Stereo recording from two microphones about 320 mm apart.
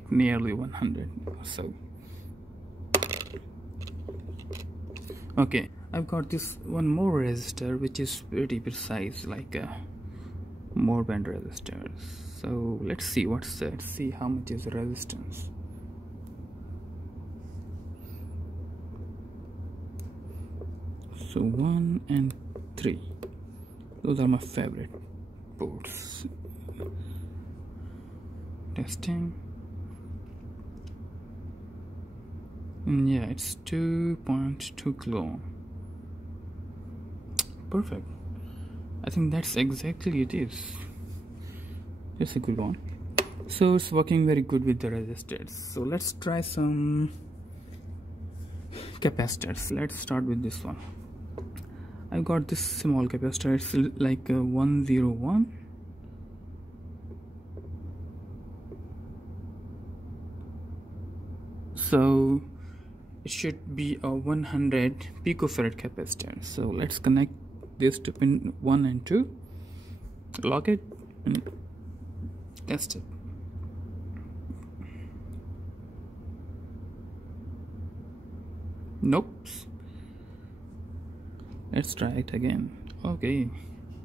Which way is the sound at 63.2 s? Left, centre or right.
Centre.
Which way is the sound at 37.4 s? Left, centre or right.
Centre.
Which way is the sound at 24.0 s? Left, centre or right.
Centre.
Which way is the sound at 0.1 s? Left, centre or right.
Centre.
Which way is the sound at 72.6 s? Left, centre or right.
Centre.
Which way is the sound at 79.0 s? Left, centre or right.
Centre.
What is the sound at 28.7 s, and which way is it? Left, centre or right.
Speech, centre.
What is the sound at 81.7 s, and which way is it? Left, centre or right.
Speech, centre.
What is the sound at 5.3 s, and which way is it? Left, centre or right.
Speech, centre.